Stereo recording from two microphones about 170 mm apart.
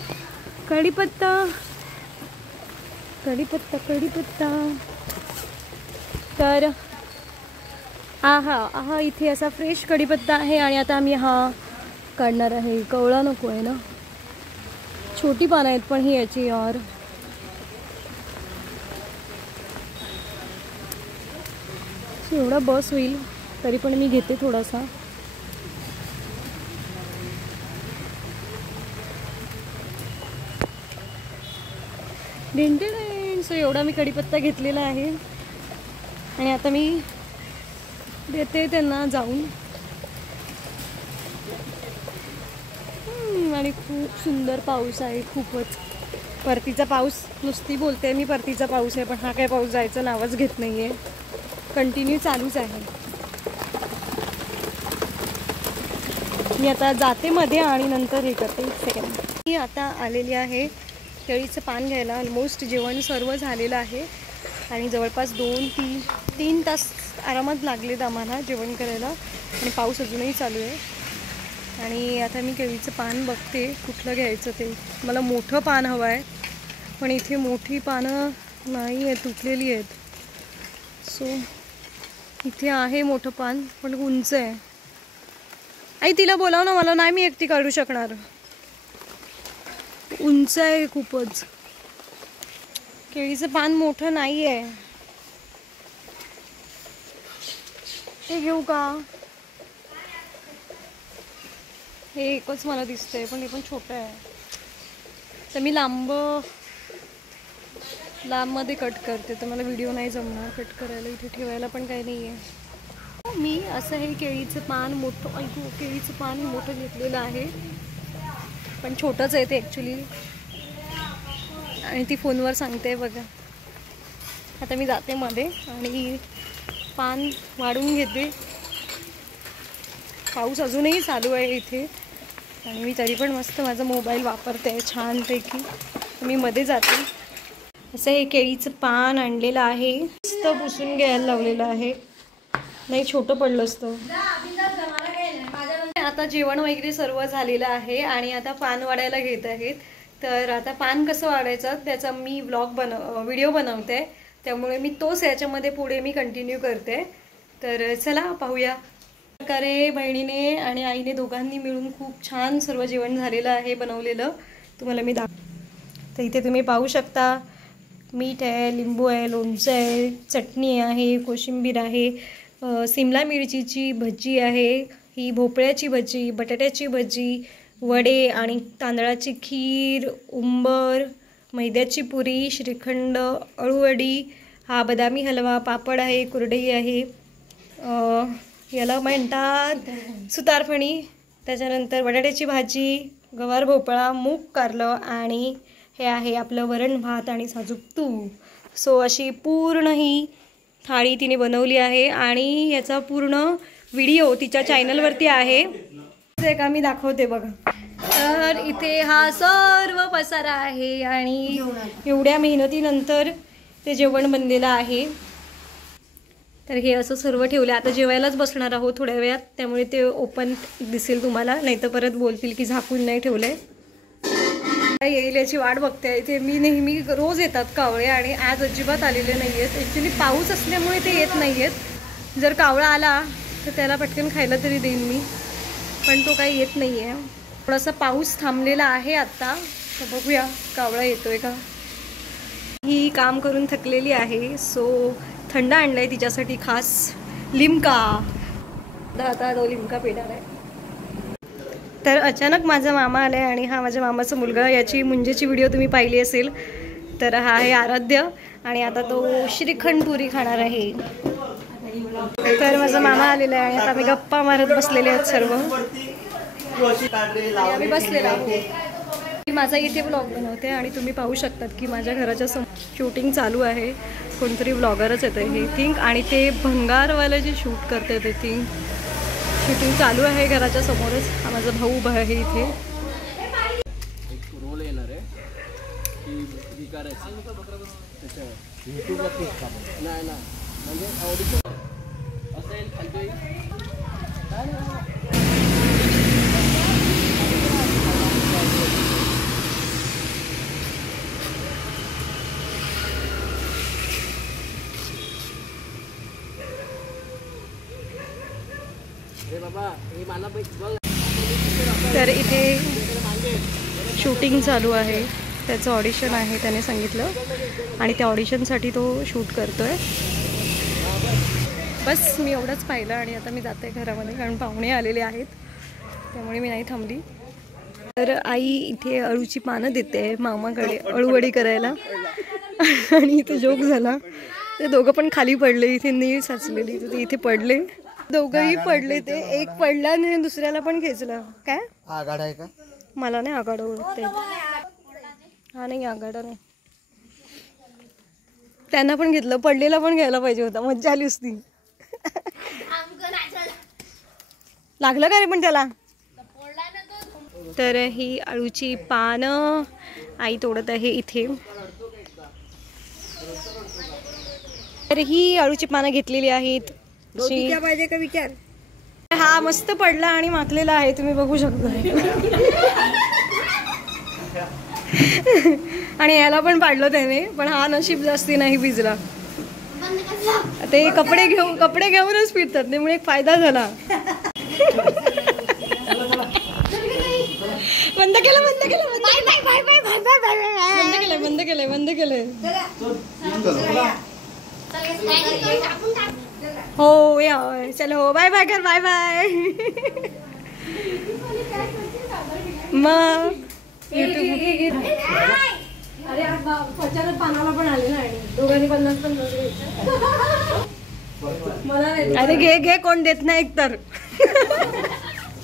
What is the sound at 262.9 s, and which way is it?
Speech, 5° right (ahead or behind).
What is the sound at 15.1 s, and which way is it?
Speech, 30° right (ahead or behind).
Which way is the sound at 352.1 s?
15° right (ahead or behind).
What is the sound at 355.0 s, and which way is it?
Speech, 20° right (ahead or behind).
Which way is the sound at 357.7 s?
Centre (ahead or behind).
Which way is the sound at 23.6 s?
30° right (ahead or behind).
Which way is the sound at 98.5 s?
Centre (ahead or behind).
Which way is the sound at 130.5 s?
5° right (ahead or behind).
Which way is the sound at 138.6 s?
Centre (ahead or behind).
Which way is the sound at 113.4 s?
10° left (ahead or behind).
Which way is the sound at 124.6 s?
5° right (ahead or behind).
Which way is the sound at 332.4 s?
5° right (ahead or behind).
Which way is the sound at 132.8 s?
Centre (ahead or behind).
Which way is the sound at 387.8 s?
40° right (ahead or behind).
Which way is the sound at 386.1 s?
30° right (ahead or behind).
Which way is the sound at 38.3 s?
10° left (ahead or behind).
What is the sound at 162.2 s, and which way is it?
A woman's voice, 10° right (ahead or behind).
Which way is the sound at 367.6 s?
40° right (ahead or behind).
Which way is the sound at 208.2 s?
Centre (ahead or behind).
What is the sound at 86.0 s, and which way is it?
Speech, 15° right (ahead or behind).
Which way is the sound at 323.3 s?
5° right (ahead or behind).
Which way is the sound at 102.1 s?
5° left (ahead or behind).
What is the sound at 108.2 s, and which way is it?
Speech, 5° left (ahead or behind).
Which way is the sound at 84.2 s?
20° right (ahead or behind).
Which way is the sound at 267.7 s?
10° right (ahead or behind).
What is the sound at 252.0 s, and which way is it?
A woman's voice, 10° right (ahead or behind).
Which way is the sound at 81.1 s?
30° right (ahead or behind).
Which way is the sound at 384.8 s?
10° right (ahead or behind).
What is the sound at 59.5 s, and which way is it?
Speech, 10° right (ahead or behind).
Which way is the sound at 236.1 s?
10° right (ahead or behind).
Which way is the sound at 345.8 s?
Centre (ahead or behind).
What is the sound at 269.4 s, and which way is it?
Speech, 5° right (ahead or behind).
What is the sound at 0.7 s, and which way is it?
Speech, 10° right (ahead or behind).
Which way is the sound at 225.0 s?
10° right (ahead or behind).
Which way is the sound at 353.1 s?
50° left (ahead or behind).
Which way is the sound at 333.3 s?
30° right (ahead or behind).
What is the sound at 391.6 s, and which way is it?
A woman's voice, 55° right (ahead or behind).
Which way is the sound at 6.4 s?
10° right (ahead or behind).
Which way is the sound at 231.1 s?
10° right (ahead or behind).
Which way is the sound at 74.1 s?
10° right (ahead or behind).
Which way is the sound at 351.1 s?
25° right (ahead or behind).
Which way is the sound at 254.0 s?
10° right (ahead or behind).